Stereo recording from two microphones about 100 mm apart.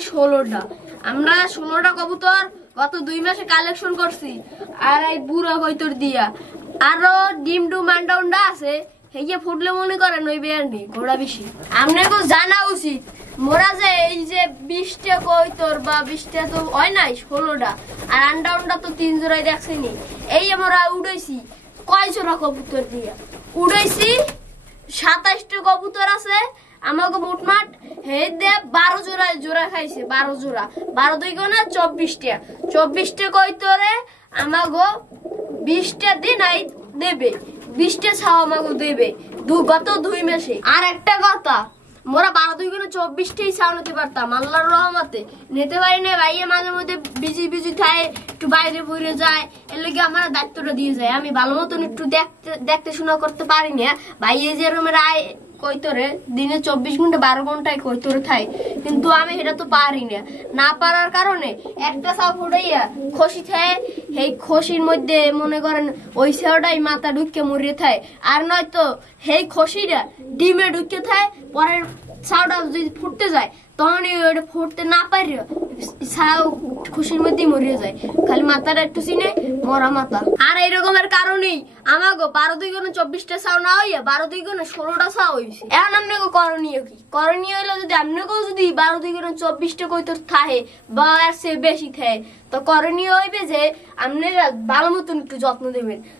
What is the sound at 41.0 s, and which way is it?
A woman's voice, centre (ahead or behind).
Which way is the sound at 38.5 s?
15° left (ahead or behind).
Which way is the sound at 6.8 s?
5° left (ahead or behind).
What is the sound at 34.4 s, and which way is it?
A woman's voice, 15° left (ahead or behind).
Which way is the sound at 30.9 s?
5° right (ahead or behind).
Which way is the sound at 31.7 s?
10° left (ahead or behind).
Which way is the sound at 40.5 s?
15° left (ahead or behind).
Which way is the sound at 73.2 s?
20° left (ahead or behind).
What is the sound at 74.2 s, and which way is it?
Speech, 5° left (ahead or behind).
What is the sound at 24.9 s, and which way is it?
A woman's voice, centre (ahead or behind).